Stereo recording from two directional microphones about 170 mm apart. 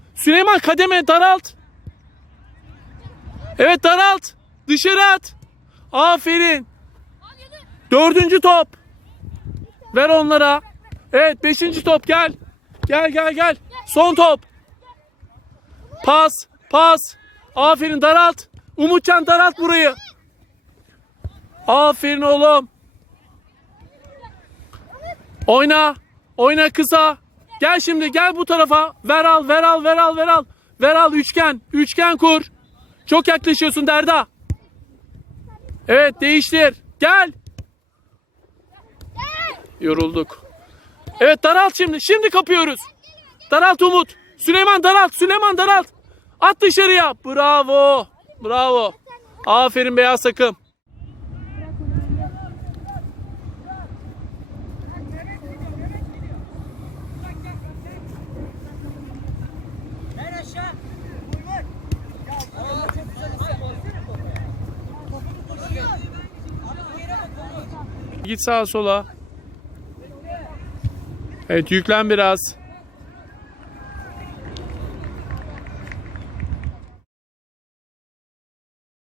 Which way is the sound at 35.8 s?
10° right (ahead or behind).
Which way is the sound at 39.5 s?
5° right (ahead or behind).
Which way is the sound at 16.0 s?
5° right (ahead or behind).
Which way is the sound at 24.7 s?
10° right (ahead or behind).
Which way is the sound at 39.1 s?
10° left (ahead or behind).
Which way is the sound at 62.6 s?
70° left (ahead or behind).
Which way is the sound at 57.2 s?
70° left (ahead or behind).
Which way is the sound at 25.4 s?
10° right (ahead or behind).